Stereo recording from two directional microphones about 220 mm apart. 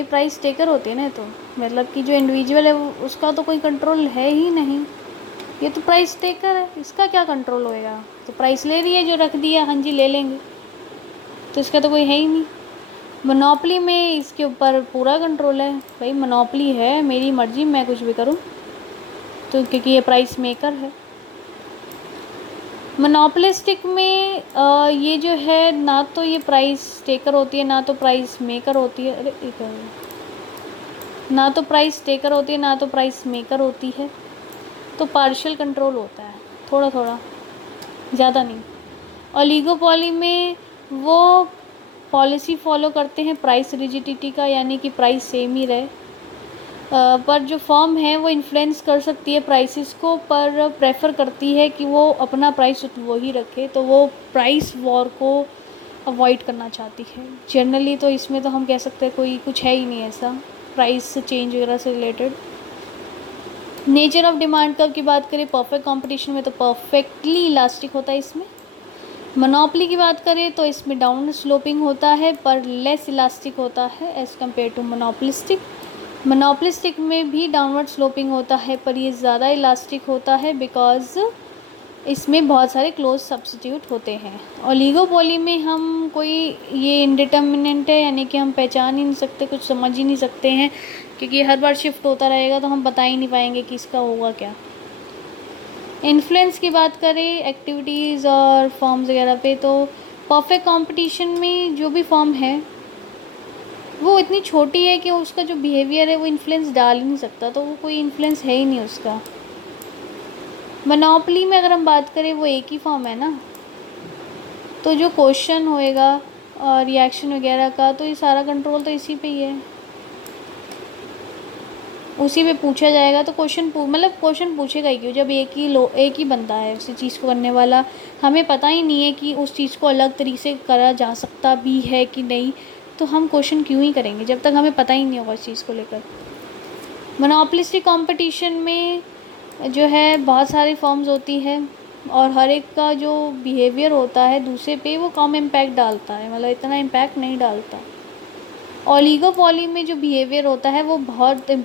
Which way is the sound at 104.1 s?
35° left (ahead or behind).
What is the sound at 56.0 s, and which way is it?
A woman's voice, 35° left (ahead or behind).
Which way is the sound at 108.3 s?
35° left (ahead or behind).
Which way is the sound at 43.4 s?
30° left (ahead or behind).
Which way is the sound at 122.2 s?
35° left (ahead or behind).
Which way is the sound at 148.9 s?
35° left (ahead or behind).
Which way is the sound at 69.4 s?
35° left (ahead or behind).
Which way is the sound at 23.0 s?
30° left (ahead or behind).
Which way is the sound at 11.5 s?
30° left (ahead or behind).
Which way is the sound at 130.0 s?
35° left (ahead or behind).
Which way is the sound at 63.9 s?
35° left (ahead or behind).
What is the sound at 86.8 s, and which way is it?
A woman's voice, 35° left (ahead or behind).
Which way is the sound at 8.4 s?
35° left (ahead or behind).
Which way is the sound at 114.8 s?
35° left (ahead or behind).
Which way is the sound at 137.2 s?
35° left (ahead or behind).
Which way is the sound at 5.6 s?
35° left (ahead or behind).